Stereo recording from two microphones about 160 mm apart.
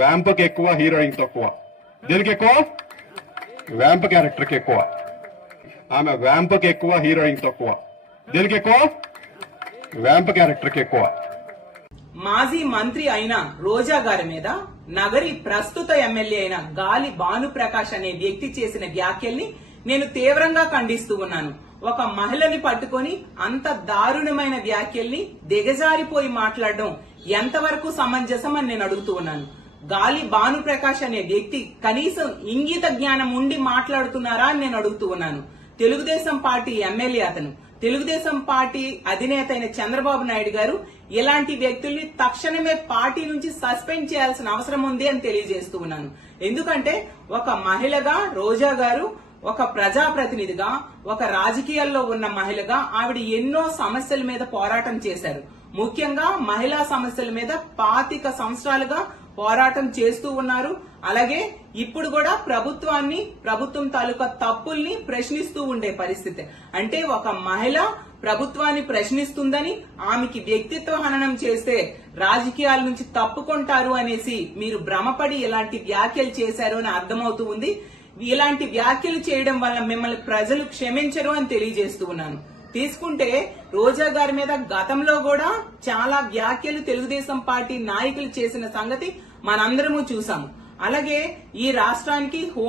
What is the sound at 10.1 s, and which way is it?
Speech, 55° left (ahead or behind).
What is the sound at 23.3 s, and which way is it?
A woman's voice, 5° right (ahead or behind).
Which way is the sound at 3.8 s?
55° left (ahead or behind).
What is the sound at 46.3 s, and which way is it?
A woman's voice, 5° right (ahead or behind).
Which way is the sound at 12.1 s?
5° right (ahead or behind).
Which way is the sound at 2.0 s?
55° left (ahead or behind).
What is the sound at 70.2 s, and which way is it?
A man's voice, 5° right (ahead or behind).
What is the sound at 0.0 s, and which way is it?
A man's voice, 60° left (ahead or behind).